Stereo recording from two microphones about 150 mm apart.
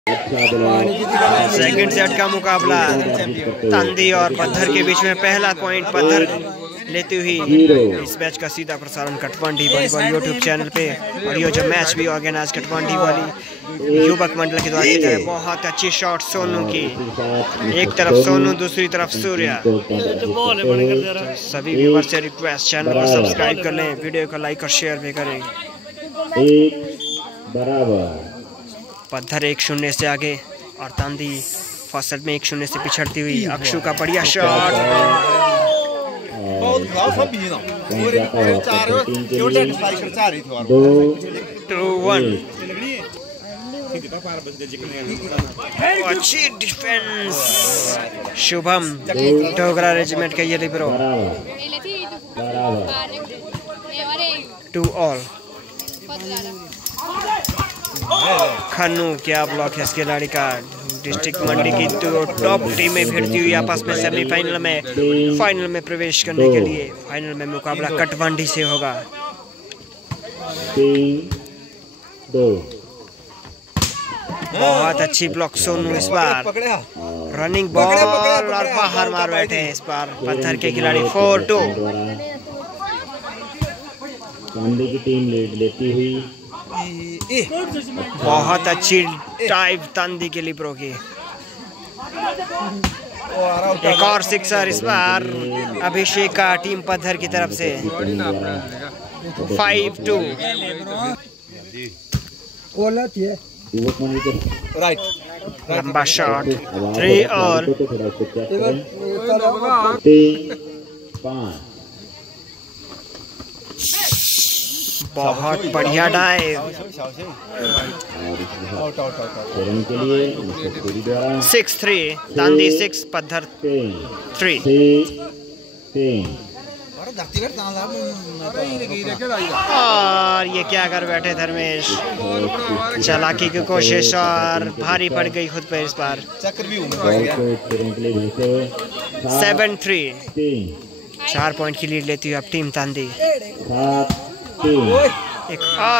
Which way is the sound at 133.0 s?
10° left (ahead or behind).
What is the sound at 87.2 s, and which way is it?
Speech, 45° left (ahead or behind).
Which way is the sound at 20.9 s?
40° right (ahead or behind).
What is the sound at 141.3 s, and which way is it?
Speech, 5° right (ahead or behind).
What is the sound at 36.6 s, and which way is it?
Speech, 55° left (ahead or behind).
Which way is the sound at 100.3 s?
75° left (ahead or behind).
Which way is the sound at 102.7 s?
60° right (ahead or behind).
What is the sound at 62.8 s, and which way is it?
A man's voice, 5° right (ahead or behind).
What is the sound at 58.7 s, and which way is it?
Speech, 10° right (ahead or behind).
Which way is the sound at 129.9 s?
5° left (ahead or behind).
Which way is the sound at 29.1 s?
5° right (ahead or behind).